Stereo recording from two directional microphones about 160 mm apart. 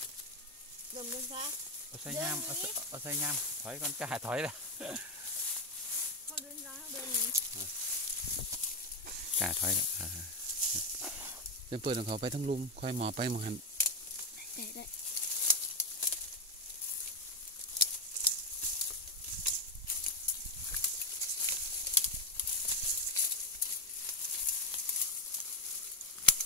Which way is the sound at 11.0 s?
5° right (ahead or behind).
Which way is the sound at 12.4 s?
50° right (ahead or behind).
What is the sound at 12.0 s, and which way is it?
Speech, 35° right (ahead or behind).